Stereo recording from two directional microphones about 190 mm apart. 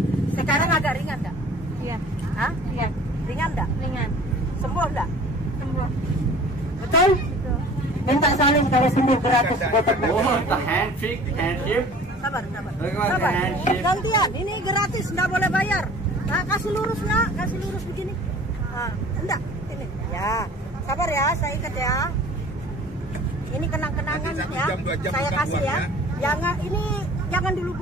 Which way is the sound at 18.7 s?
15° left (ahead or behind).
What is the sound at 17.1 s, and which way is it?
Speech, 5° left (ahead or behind).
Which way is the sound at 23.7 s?
10° left (ahead or behind).